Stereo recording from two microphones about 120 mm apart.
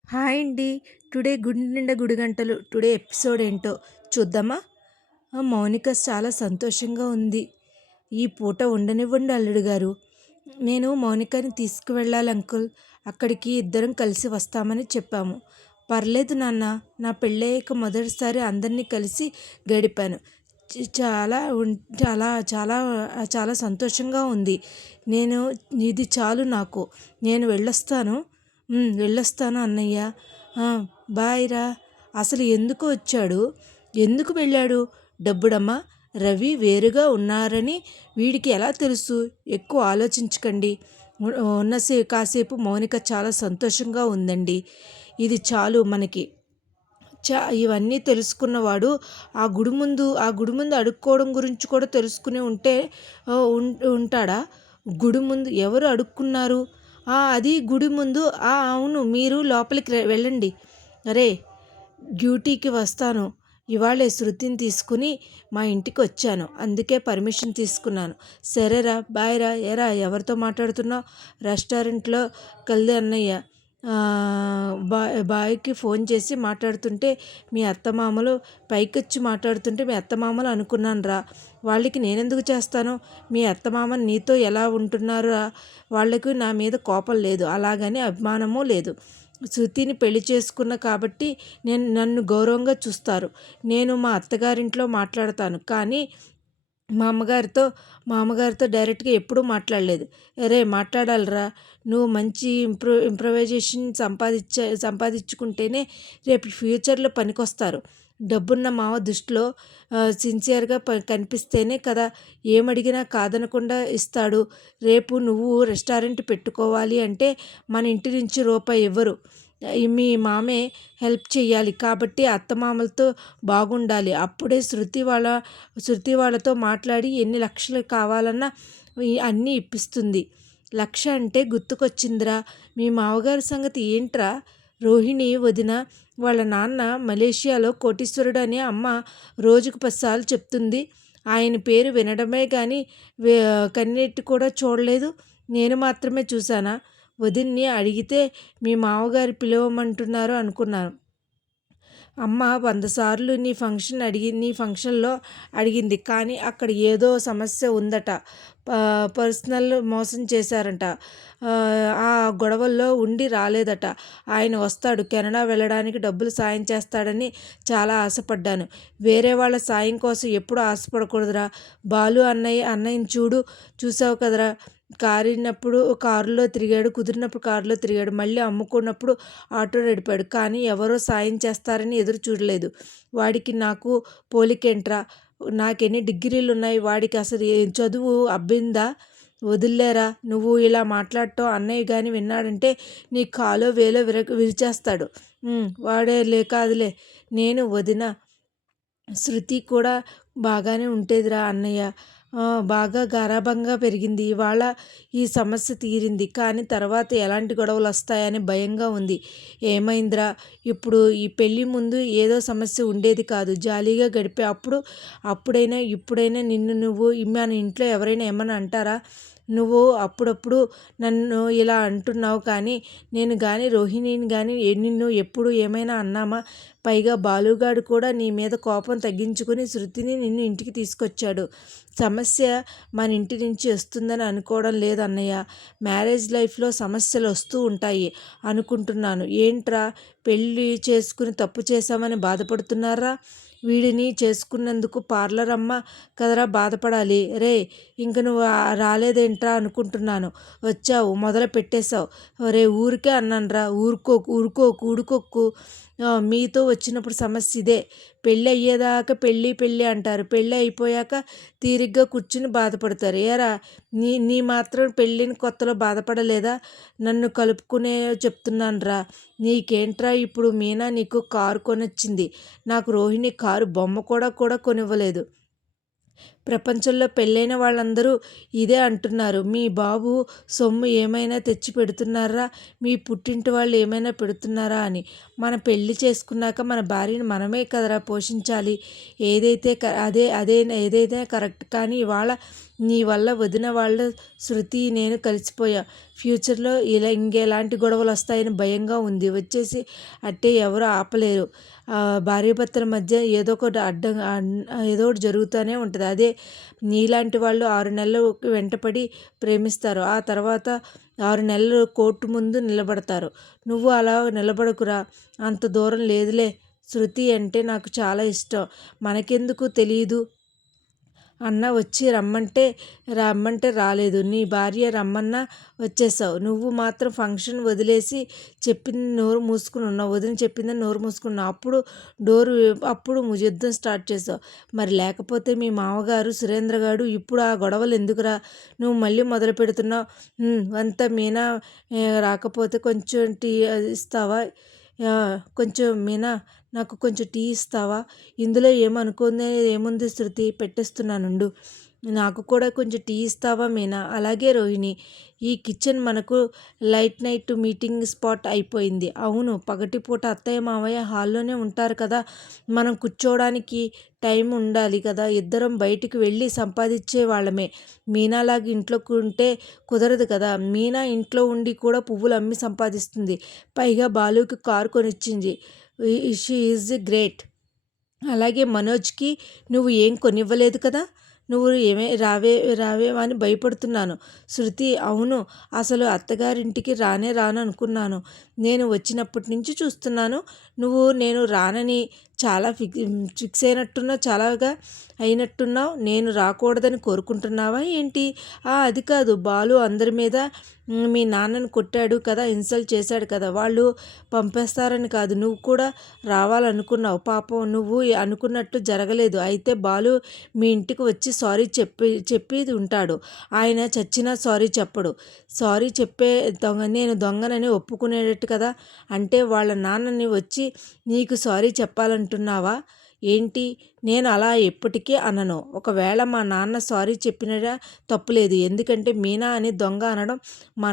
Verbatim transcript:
Hi అండి. Today గుండె నిండా గుడి గంటలు టుడే ఎపిసోడ్ ఏంటో చూద్దామా? ఆ, మౌనిక చాలా సంతోషంగా ఉంది. ఈ పూట ఉండనివ్వండి అల్లుడు గారు. నేను మౌనికని తీసుకువెళ్ళాలి అంకుల్. అక్కడికి ఇద్దరం కలిసి వస్తామని చెప్పాము. పర్లేదు నాన్న, నా పెళ్ళయ్యాక మొదటిసారి అందరినీ కలిసి గడిపాను. చ- చాలా ఉన్- చాలా చాలా చాలా సంతోషంగా ఉంది. నేను ఇది చాలు నాకు. నేను వెళ్ళొస్తాను. "ఉమ్, వెళ్ళొస్తాను అన్నయ్య. "ఆ, బాయ్ రా." అసలు ఎందుకు వచ్చాడు, ఎందుకు వెళ్ళాడు? డబ్బుడమ్మా, రవి వేరుగా ఉన్నారని వీడికి ఎలా తెలుసు? ఎక్కువ ఆలోచించకండి. ఉ- ఉన్నసే కాసేపు మౌనిక చాలా సంతోషంగా ఉందండి. ఇది చాలు మనకి. చా ఇవన్నీ తెలుసుకున్నవాడు ఆ గుడి ముందు ఆ గుడి ముందు అడుక్కోవడం గురించి కూడా తెలుసుకుని ఉంటే ఆ, ఉం- ఉంటాడా? గుడి ముందు ఎవరు అడుక్కున్నారు? "ఆ, అది గుడి ముందు. ఆ, అవును, మీరు లోపలికి ర- వెళ్ళండి." "అరే, డ్యూటీకి వస్తాను. ఇవాళే శృతిని తీసుకుని మా ఇంటికి వచ్చాను. అందుకే పర్మిషన్ తీసుకున్నాను." "సరేరా, బాయ్ రా." "ఎరా, ఎవరితో మాట్లాడుతున్నావు?" "రెస్టారెంట్లో కల్ది అన్నయ్య. ఆ, బా బాయ్కి ఫోన్ చేసి మాట్లాడుతుంటే మీ అత్తమామలు పైకొచ్చి మాట్లాడుతుంటే మీ అత్తమామలు అనుకున్నాను రా. వాళ్ళకి నేనెందుకు చేస్తాను? మీ అత్తమామ నీతో ఎలా ఉంటున్నారా? వాళ్ళకు నా మీద కోపం లేదు, అలాగని అభిమానమూ లేదు. శృతిని పెళ్లి చేసుకున్న కాబట్టి నేను నన్ను గౌరవంగా చూస్తారు. నేను మా అత్తగారింట్లో మాట్లాడతాను, కానీ మా అమ్మగారితో మా అమ్మగారితో డైరెక్ట్గా ఎప్పుడూ మాట్లాడలేదు." "అరే, మాట్లాడాలిరా. నువ్వు మంచి ఇంప్రూ ఇంప్రవైజేషన్ సంపాదించ సంపాదించుకుంటేనే రేపు ఫ్యూచర్లో పనికొస్తారు. డబ్బున్న మావ దృష్టిలో సిన్సియర్గా ప కనిపిస్తేనే కదా ఏమడిగినా కాదనకుండా ఇస్తాడు. రేపు నువ్వు రెస్టారెంట్ పెట్టుకోవాలి అంటే మన ఇంటి నుంచి రూపాయి ఇవ్వరు. ఈ మీ మామే హెల్ప్ చెయ్యాలి. కాబట్టి అత్తమామలతో బాగుండాలి. అప్పుడే శృతి వాళ్ళ శృతి వాళ్ళతో మాట్లాడి ఎన్ని లక్షలు కావాలన్నా ఈ అన్నీ ఇప్పిస్తుంది." "లక్ష అంటే గుర్తుకొచ్చిందిరా. మీ మామగారి సంగతి ఏంట్రా?" "రోహిణి వదిన వాళ్ళ నాన్న మలేషియాలో కోటీశ్వరుడు అని అమ్మ రోజుకు పదిసార్లు చెప్తుంది. ఆయన పేరు వినడమే కానీ కన్నెట్టి కూడా చూడలేదు. నేను మాత్రమే చూశానా? వదిన్ని అడిగితే మీ మామగారు పిలవమంటున్నారు అనుకున్నాను. అమ్మ వంద సార్లు నీ ఫంక్షన్ అడిగి నీ ఫంక్షన్లో అడిగింది, కానీ అక్కడ ఏదో సమస్య ఉందట. ప- పర్సనల్ మోసం చేశారంట. ఆ ఆ గొడవల్లో ఉండి రాలేదట. ఆయన వస్తాడు. కెనడా వెళ్ళడానికి డబ్బులు సాయం చేస్తాడని చాలా ఆశపడ్డాను. వేరే వాళ్ళ సాయం కోసం ఎప్పుడూ ఆశపడకూడదురా. బాలు అన్నయ్య అన్నయ్యని చూడు చూసావు కదరా. కారినప్పుడు కారులో తిరిగాడు, కుదిరినప్పుడు కారులో తిరిగాడు, మళ్ళీ అమ్ముకున్నప్పుడు ఆటో నడిపాడు. కానీ ఎవరో సాయం చేస్తారని ఎదురు చూడలేదు. వాడికి నాకు పోలికేంట్రా? నాకెన్ని డిగ్రీలు ఉన్నాయి, వాడికి అసలు ఏ చదువు అబ్బిందా? వదిలేరా, నువ్వు ఇలా మాట్లాడటం అన్నయ్య కానీ విన్నాడంటే నీ కాలో వేలో విర విరిచేస్తాడు. "ఉమ్, వాడే లే కాదులే. నేను వదిన శృతి కూడా బాగానే ఉంటేదిరా అన్నయ్య. ఆ, బాగా గారాబంగా పెరిగింది. ఇవాళ ఈ సమస్య తీరింది, కానీ తర్వాత ఎలాంటి గొడవలు వస్తాయని భయంగా ఉంది." "ఏమైందిరా? ఇప్పుడు ఈ పెళ్ళి ముందు ఏదో సమస్య ఉండేది కాదు, జాలీగా గడిపే. అప్పుడు అప్పుడైనా ఇప్పుడైనా నిన్ను నువ్వు మన ఇంట్లో ఎవరైనా ఏమన్నా అంటారా? నువ్వు అప్పుడప్పుడు నన్ను ఇలా అంటున్నావు, కానీ నేను కానీ రోహిణిని కానీ నిన్ను ఎప్పుడు ఏమైనా అన్నామా? పైగా బాలుగాడు కూడా నీ మీద కోపం తగ్గించుకుని శృతిని నిన్ను ఇంటికి తీసుకొచ్చాడు. సమస్య మన ఇంటి నుంచి వస్తుందని అనుకోవడం లేదు అన్నయ్య. మ్యారేజ్ లైఫ్లో సమస్యలు వస్తూ ఉంటాయి అనుకుంటున్నాను. ఏంట్రా పెళ్ళి చేసుకుని తప్పు చేశామని బాధపడుతున్నారా? వీడిని చేసుకున్నందుకు పార్లర్ అమ్మ కదరా బాధపడాలి. రే ఇంక నువ్వు రాలేదేంట్రా అనుకుంటున్నాను. వచ్చావు, మొదలు పెట్టేశావు. రే ఊరికే అన్నానరా. ఊరుకోకు ఊరుకోకు ఊరుకోకు. మీతో వచ్చినప్పుడు సమస్య ఇదే. పెళ్ళి అయ్యేదాకా పెళ్ళి పెళ్ళి అంటారు. పెళ్ళి అయిపోయాక తీరిగ్గా కూర్చుని బాధపడతారు. ఏరా నీ నీ మాత్రం పెళ్ళిని కొత్తలో బాధపడలేదా? నన్ను కలుపుకునే చెప్తున్నాను రా. నీకేంట్రా ఇప్పుడు మీనా నీకు కారు కొనొచ్చింది. నాకు రోహిణి కారు బొమ్మ కూడా కూడా కొనివ్వలేదు. ప్రపంచంలో పెళ్ళైన వాళ్ళందరూ ఇదే అంటున్నారు. మీ బాబు సొమ్ము ఏమైనా తెచ్చి పెడుతున్నారా? మీ పుట్టింటి వాళ్ళు ఏమైనా పెడుతున్నారా అని. మన పెళ్ళి చేసుకున్నాక మన భార్యను మనమే కదరా పోషించాలి. ఏదైతే అదే అదే ఏదైతే కరెక్ట్. కానీ ఇవాళ నీ వల్ల వదిన వాళ్ళ శృతి నేను కలిసిపోయా. ఫ్యూచర్లో ఇలా ఇంకెలాంటి గొడవలు వస్తాయని భయంగా ఉంది. వచ్చేసి అట్టే ఎవరు ఆపలేరు. భార్యాభర్తల మధ్య ఏదో ఒకటి అడ్డం ఏదో ఒకటి జరుగుతూనే ఉంటుంది. అదే నీలాంటి వాళ్ళు ఆరు నెలలు వెంటపడి ప్రేమిస్తారు. ఆ తర్వాత ఆరు నెలలు కోర్టు ముందు నిలబడతారు. నువ్వు అలా నిలబడకురా. అంత దూరం లేదులే. శృతి అంటే నాకు చాలా ఇష్టం. మనకెందుకు తెలీదు అన్న వచ్చి రమ్మంటే రమ్మంటే రాలేదు. నీ భార్య రమ్మన్నా వచ్చేసావు. నువ్వు మాత్రం ఫంక్షన్ వదిలేసి చెప్పింది నోరు మూసుకుని ఉన్నావు. వదిన చెప్పిందని నోరు మూసుకున్నావు. అప్పుడు డోరు అప్పుడు యుద్ధం స్టార్ట్ చేసావు. మరి లేకపోతే మీ మామగారు సురేంద్ర గారు ఇప్పుడు ఆ గొడవలు ఎందుకురా? నువ్వు మళ్ళీ మొదలు పెడుతున్నావు. అంతా మీనా రాకపోతే కొంచెం టీ ఇస్తావా? కొంచెం మీనా నాకు కొంచెం టీ ఇస్తావా? ఇందులో ఏమనుకుంది ఏముంది శృతి, పెట్టేస్తున్నానుండు. నాకు కూడా కొంచెం టీ ఇస్తావా మీనా? అలాగే రోహిణి. ఈ కిచెన్ మనకు లైట్ నైట్ మీటింగ్ స్పాట్ అయిపోయింది. అవును, పగటిపూట అత్తయ్య మావయ్య హాల్లోనే ఉంటారు కదా, మనం కూర్చోవడానికి టైం ఉండాలి కదా. ఇద్దరం బయటికి వెళ్ళి సంపాదించే వాళ్ళమే. మీనాలాగా ఇంట్లో ఉంటే కుదరదు కదా. మీనా ఇంట్లో ఉండి కూడా పువ్వులు అమ్మి సంపాదిస్తుంది. పైగా బాలుకి కారు కొనిచ్చింది. She is great. అలాగే మనోజ్కి నువ్వు ఏం కొనివ్వలేదు కదా. నువ్వు ఏమే రావే రావేమని భయపడుతున్నాను. శృతి అవును, అసలు అత్తగారింటికి రానే రాను అనుకున్నాను. నేను వచ్చినప్పటి నుంచి చూస్తున్నాను నువ్వు నేను రానని చాలా ఫిక్ ఫిక్స్ అయినట్టున్నావు, చాలాగా అయినట్టున్నావు. నేను రాకూడదని కోరుకుంటున్నావా ఏంటి? అది కాదు, బాలు అందరి మీద మీ నాన్నని కొట్టాడు కదా, ఇన్సల్ట్ చేశాడు కదా, వాళ్ళు పంపేస్తారని కాదు, నువ్వు కూడా రావాలనుకున్నావు. పాపం నువ్వు అనుకున్నట్టు జరగలేదు. అయితే బాలు మీ ఇంటికి వచ్చి సారీ చెప్పి చెప్పి ఉంటాడు. ఆయన చచ్చినా సారీ చెప్పడు. సారీ చెప్పే దొంగ నేను దొంగనని ఒప్పుకునేటట్టు కదా. అంటే వాళ్ళ నాన్నని వచ్చి నీకు సారీ చెప్పాలంటున్నావా ఏంటి? నేను అలా ఎప్పటికీ అనను. ఒకవేళ మా నాన్న సారీ చెప్పినా తప్పులేదు. ఎందుకంటే మీనా అని దొంగ అనడం మా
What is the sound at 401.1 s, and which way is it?
Speech, 40° left (ahead or behind).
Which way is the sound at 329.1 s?
30° left (ahead or behind).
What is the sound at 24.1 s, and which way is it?
Speech, 30° left (ahead or behind).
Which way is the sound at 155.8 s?
90° left.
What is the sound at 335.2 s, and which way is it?
A woman's voice, 35° left (ahead or behind).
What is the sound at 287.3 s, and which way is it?
Speech, 35° left (ahead or behind).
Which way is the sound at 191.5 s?
35° left (ahead or behind).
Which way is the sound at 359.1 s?
35° left (ahead or behind).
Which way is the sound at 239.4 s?
35° left (ahead or behind).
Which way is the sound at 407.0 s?
40° left (ahead or behind).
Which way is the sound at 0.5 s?
15° left (ahead or behind).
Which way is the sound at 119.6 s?
40° left (ahead or behind).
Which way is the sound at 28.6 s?
15° left (ahead or behind).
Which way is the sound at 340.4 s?
15° left (ahead or behind).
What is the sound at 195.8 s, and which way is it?
Speech, 35° left (ahead or behind).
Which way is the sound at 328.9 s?
15° left (ahead or behind).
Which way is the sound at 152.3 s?
40° left (ahead or behind).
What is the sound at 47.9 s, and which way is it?
A woman's voice, 35° left (ahead or behind).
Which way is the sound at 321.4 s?
35° left (ahead or behind).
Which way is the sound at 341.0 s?
35° left (ahead or behind).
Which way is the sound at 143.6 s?
40° left (ahead or behind).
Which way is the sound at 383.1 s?
35° left (ahead or behind).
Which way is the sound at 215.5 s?
35° left (ahead or behind).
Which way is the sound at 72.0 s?
35° left (ahead or behind).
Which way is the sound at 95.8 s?
35° left (ahead or behind).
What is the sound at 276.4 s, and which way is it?
Speech, 40° left (ahead or behind).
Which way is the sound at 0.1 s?
20° left (ahead or behind).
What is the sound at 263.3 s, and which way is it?
Speech, 35° left (ahead or behind).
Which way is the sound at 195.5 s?
20° left (ahead or behind).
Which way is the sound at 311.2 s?
40° left (ahead or behind).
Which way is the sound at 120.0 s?
40° left (ahead or behind).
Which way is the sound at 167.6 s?
40° left (ahead or behind).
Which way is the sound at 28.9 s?
30° left (ahead or behind).